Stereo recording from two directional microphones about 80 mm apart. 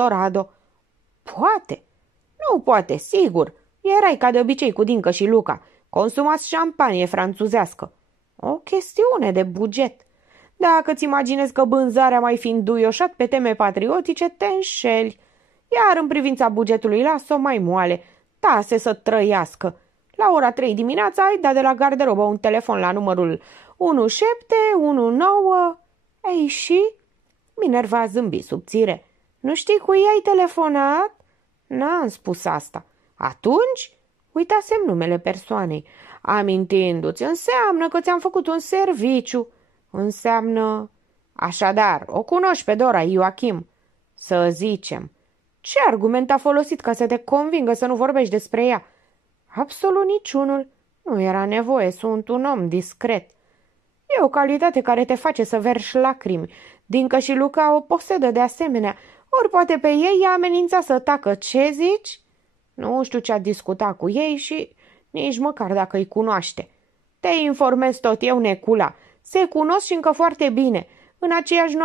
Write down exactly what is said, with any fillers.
Dorado. Poate. Nu poate, sigur. Erai ca de obicei cu Dincă și Luca. Consumați șampanie franțuzească. O chestiune de buget. Dacă-ți imaginezi că bânzarea mai fiind duioșat pe teme patriotice, te înșeli. Iar în privința bugetului, las-o mai moale. Tase să trăiască. La ora trei dimineața ai dat de la garderobă un telefon la numărul unu șapte unu nouă. Ei și? Minerva a zâmbit subțire. Nu știi cui ai telefonat? N-am spus asta. Atunci? Uitasem numele persoanei. Amintindu-ți, înseamnă că ți-am făcut un serviciu. Înseamnă... Așadar, o cunoști pe Dora Ioachim. Să zicem. Ce argument a folosit ca să te convingă să nu vorbești despre ea? Absolut niciunul. Nu era nevoie, sunt un om discret. E o calitate care te face să verși lacrimi. Dincă și Luca o posedă de asemenea. Ori poate pe ei i-a amenințat să tacă. Ce zici? Nu știu ce a discutat cu ei și nici măcar dacă îi cunoaște. Te informez tot eu, Necula. Se cunosc și încă foarte bine. În aceeași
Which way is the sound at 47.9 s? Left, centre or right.
Centre.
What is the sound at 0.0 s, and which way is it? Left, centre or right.
A woman's voice, right.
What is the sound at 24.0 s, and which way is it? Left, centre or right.
Speech, right.